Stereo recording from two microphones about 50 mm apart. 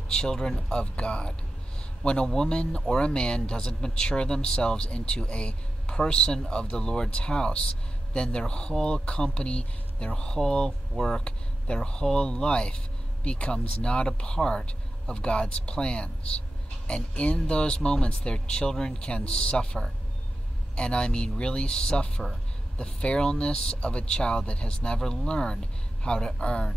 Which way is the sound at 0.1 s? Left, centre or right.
Centre.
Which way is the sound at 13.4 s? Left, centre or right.
Centre.